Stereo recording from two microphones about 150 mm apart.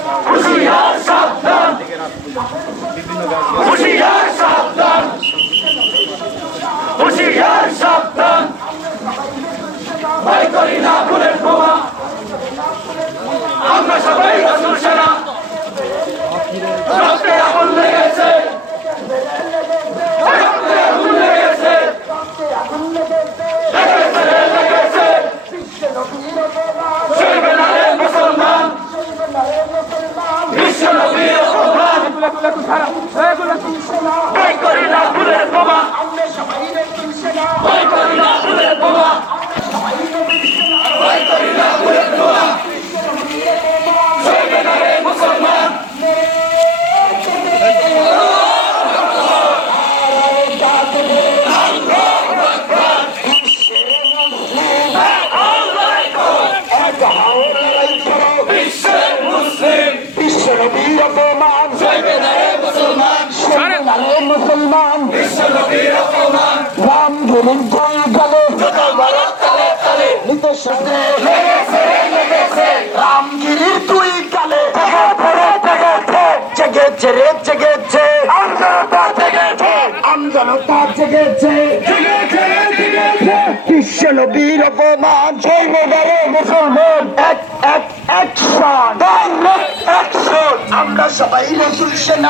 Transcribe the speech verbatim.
হুঁশিয়ার সাবধান, হুঁশিয়ার সাবধান, হুঁশিয়ার সাবধান, ভয় করি না ফুলের বোমা, আমরা সবাই রাসূল সেনা, রক্তে আগুন লেগেছে, রক্তে আগুন লেগেছে, লেগেছে লেগেছে, চলবে না রে মুসলমান, বিশ্ব নবীর আহ্বান, ভয় করি না ফুলের বোমা, ভয় করি না ফুলের বোমা, ভয় করি না ফুলের বোমা, চলবে না রে মুসলমান। বিশ্বের মুসলিম, বিশ্ব নবীর অপমান, চলবে না রে মুসলমান, চলবে না রে মুসলমান, বিশ্ব নবীর অপমান, রাম গুলির দুই গালে, যত ভারত তালে তালে, নিত শব্দে লেগেছে লেগেছে, রামগিরির দুই গালে, জেগে পড়ে জেগেছে, জেগেছে রে জেগেছে, আমজনতা জেগেছে, আমজনতা জেগেছে, জেগেছে জেগেছে, বিশ্ব নবীর অপমান, চলবে না রে মুসলমান, এক এক অ্যাকশন, ডাইরেক্ট অ্যাকশন, আমরা সবাই রাসূল সেনা।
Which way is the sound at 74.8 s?
Centre (ahead or behind).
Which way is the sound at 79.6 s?
60° right (ahead or behind).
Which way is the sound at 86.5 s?
25° right (ahead or behind).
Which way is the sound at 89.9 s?
20° right (ahead or behind).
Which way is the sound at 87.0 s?
Centre (ahead or behind).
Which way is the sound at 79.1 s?
30° right (ahead or behind).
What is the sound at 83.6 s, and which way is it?
Speech, 70° right (ahead or behind).